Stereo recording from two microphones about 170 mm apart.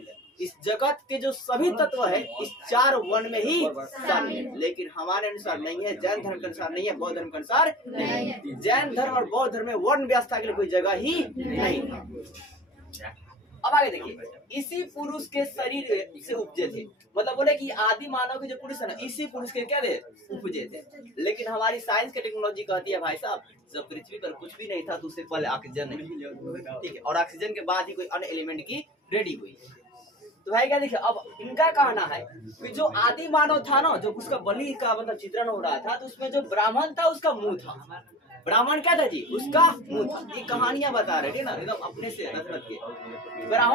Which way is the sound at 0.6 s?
30° left (ahead or behind).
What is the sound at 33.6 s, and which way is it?
Speech, 30° left (ahead or behind).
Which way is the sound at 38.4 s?
35° left (ahead or behind).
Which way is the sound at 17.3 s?
20° left (ahead or behind).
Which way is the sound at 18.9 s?
30° left (ahead or behind).